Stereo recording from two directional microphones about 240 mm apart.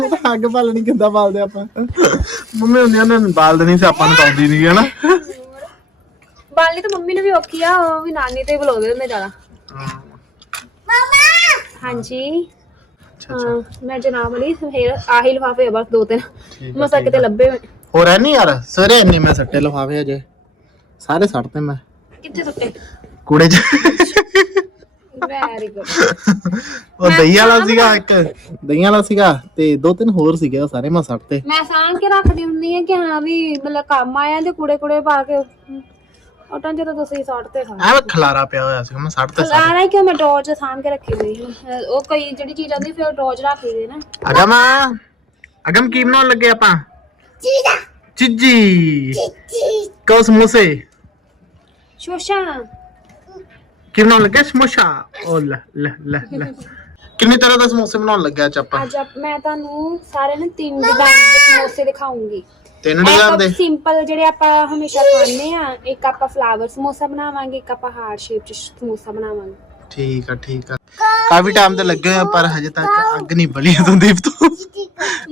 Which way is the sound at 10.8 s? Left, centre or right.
Right.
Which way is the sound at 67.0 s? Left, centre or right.
Right.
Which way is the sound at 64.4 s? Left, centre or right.
Right.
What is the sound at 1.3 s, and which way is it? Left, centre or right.
Speech, right.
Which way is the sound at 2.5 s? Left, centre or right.
Centre.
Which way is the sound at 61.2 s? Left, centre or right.
Right.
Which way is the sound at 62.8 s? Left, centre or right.
Centre.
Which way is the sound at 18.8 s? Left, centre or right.
Right.